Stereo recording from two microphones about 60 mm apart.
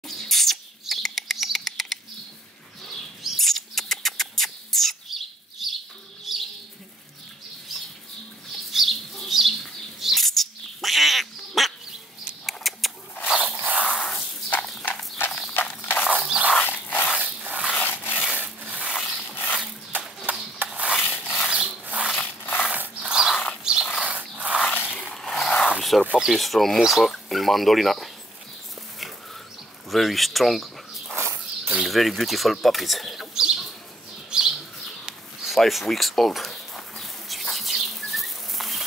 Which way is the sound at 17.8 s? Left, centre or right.
Left.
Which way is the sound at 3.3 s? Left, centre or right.
Centre.